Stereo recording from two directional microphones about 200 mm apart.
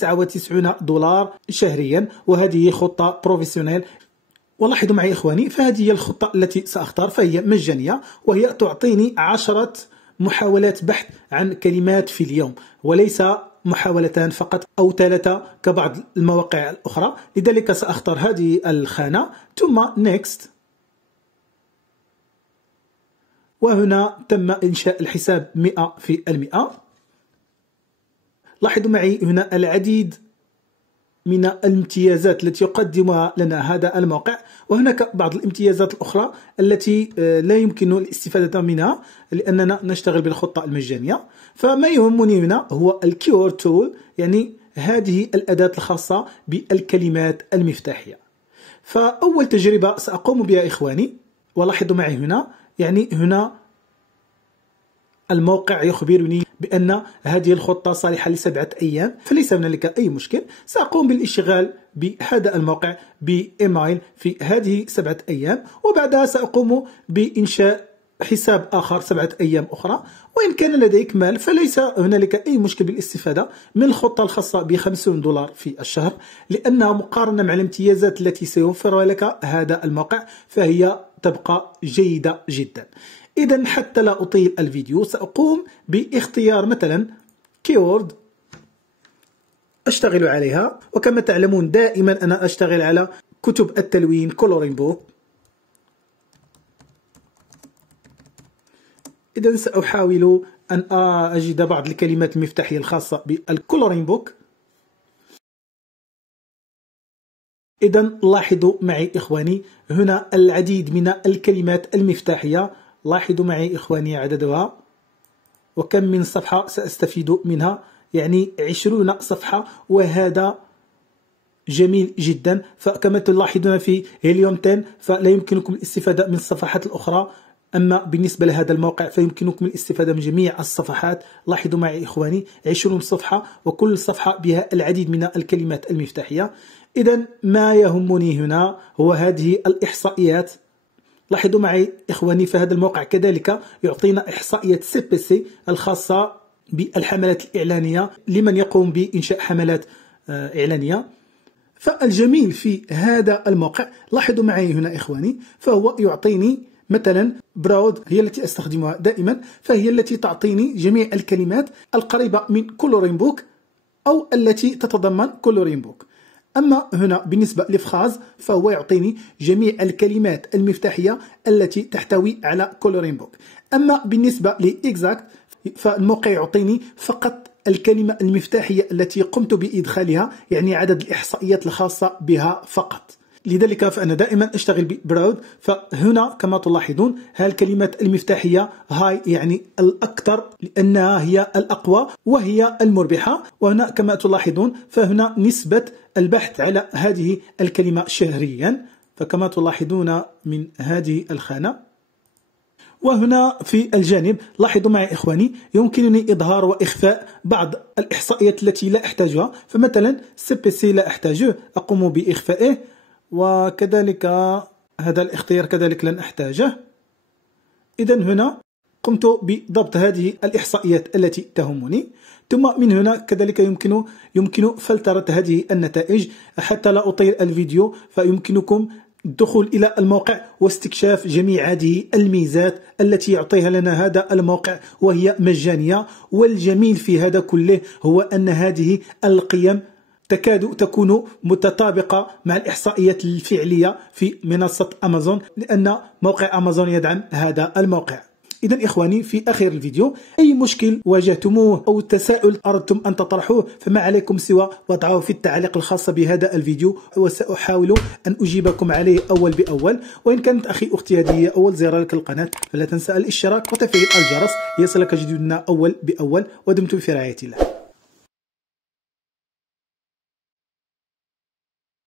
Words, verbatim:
تسعة وتسعين دولار شهريا، وهذه خطة بروفيسيونيل. ولاحظوا معي إخواني، فهذه هي الخطة التي سأختار، فهي مجانية وهي تعطيني عشرة محاولات بحث عن كلمات في اليوم، وليس محاولتان فقط أو ثلاثة كبعض المواقع الأخرى. لذلك سأختار هذه الخانة ثم Next، وهنا تم إنشاء الحساب مئة في المئة. لاحظوا معي هنا العديد من الامتيازات التي يقدمها لنا هذا الموقع، وهناك بعض الامتيازات الأخرى التي لا يمكن الاستفادة منها لأننا نشتغل بالخطة المجانية. فما يهمني هنا هو الكيورد تول، يعني هذه الأداة الخاصة بالكلمات المفتاحية. فأول تجربة سأقوم بها إخواني، ولاحظوا معي هنا، يعني هنا الموقع يخبرني بأن هذه الخطة صالحة لسبعة أيام، فليس هنالك أي مشكل. سأقوم بالاشتغال بهذا الموقع بإيميل في هذه سبعة أيام، وبعدها سأقوم بإنشاء حساب آخر سبعة أيام أخرى. وإن كان لديك مال فليس هنالك أي مشكل بالاستفادة من الخطة الخاصة ب خمسين دولار في الشهر، لأنها مقارنة مع الامتيازات التي سيوفرها لك هذا الموقع فهي تبقى جيدة جدا. إذا حتى لا أطيل الفيديو سأقوم باختيار مثلا كيورد أشتغل عليها، وكما تعلمون دائما أنا أشتغل على كتب التلوين كولورين بوك. إذا سأحاول أن أجد بعض الكلمات المفتاحية الخاصة بالكولورين بوك. إذا لاحظوا معي إخواني هنا العديد من الكلمات المفتاحية، لاحظوا معي إخواني عددها وكم من صفحة سأستفيد منها، يعني عشرون صفحة، وهذا جميل جدا. فكما تلاحظون في هيليوم عشرة فلا يمكنكم الاستفادة من الصفحات الأخرى، أما بالنسبة لهذا الموقع فيمكنكم الاستفادة من جميع الصفحات. لاحظوا معي إخواني عشرون صفحة، وكل صفحة بها العديد من الكلمات المفتاحية. إذا ما يهمني هنا هو هذه الإحصائيات. لاحظوا معي إخواني فهذا الموقع كذلك يعطينا إحصائية سي بي سي الخاصة بالحملات الإعلانية لمن يقوم بإنشاء حملات إعلانية. فالجميل في هذا الموقع لاحظوا معي هنا إخواني فهو يعطيني مثلا براود، هي التي أستخدمها دائما، فهي التي تعطيني جميع الكلمات القريبة من كولورين بوك أو التي تتضمن كولورين بوك. أما هنا بالنسبة لفخاز فهو يعطيني جميع الكلمات المفتاحية التي تحتوي على كولورين بوك. أما بالنسبة لإكزاكت فالموقع يعطيني فقط الكلمة المفتاحية التي قمت بإدخالها، يعني عدد الإحصائيات الخاصة بها فقط. لذلك فأنا دائما أشتغل ببراود. فهنا كما تلاحظون ها الكلمات المفتاحية هاي يعني الأكثر لأنها هي الأقوى وهي المربحة، وهنا كما تلاحظون فهنا نسبة البحث على هذه الكلمة شهريا، فكما تلاحظون من هذه الخانة. وهنا في الجانب لاحظوا معي إخواني يمكنني إظهار وإخفاء بعض الإحصائيات التي لا أحتاجها، فمثلا سي بي سي لا أحتاجه أقوم بإخفائه، وكذلك هذا الاختيار كذلك لن أحتاجه. إذا هنا قمت بضبط هذه الإحصائيات التي تهمني، ثم من هنا كذلك يمكن يمكن فلترة هذه النتائج. حتى لا أطيل الفيديو فيمكنكم الدخول إلى الموقع واستكشاف جميع هذه الميزات التي يعطيها لنا هذا الموقع وهي مجانية. والجميل في هذا كله هو أن هذه القيم تكاد تكون متطابقة مع الإحصائيات الفعلية في منصة أمازون، لأن موقع أمازون يدعم هذا الموقع. إذا إخواني في آخر الفيديو أي مشكل واجهتموه أو تساؤل أردتم أن تطرحوه فما عليكم سوى وضعه في التعليق الخاصة بهذا الفيديو، وسأحاول أن أجيبكم عليه أول بأول. وإن كانت أخي أختي هذه أول زيارة لك القناة فلا تنسى الاشتراك وتفعيل الجرس ليصلك جديدنا أول بأول، ودمتم في رعاية الله.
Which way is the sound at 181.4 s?
35° left (ahead or behind).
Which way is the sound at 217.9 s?
35° left (ahead or behind).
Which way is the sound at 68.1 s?
40° left (ahead or behind).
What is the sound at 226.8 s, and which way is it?
Speech, 35° left (ahead or behind).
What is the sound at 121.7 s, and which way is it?
Speech, 35° left (ahead or behind).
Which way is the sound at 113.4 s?
30° left (ahead or behind).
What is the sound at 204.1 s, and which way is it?
Speech, 35° left (ahead or behind).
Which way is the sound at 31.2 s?
35° left (ahead or behind).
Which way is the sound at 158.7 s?
35° left (ahead or behind).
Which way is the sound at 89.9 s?
50° left (ahead or behind).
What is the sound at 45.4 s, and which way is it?
Speech, 35° left (ahead or behind).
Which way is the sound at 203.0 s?
35° left (ahead or behind).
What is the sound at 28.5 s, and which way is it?
Speech, 40° left (ahead or behind).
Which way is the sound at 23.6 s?
40° left (ahead or behind).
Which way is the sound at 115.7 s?
30° left (ahead or behind).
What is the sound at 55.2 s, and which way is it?
Speech, 35° left (ahead or behind).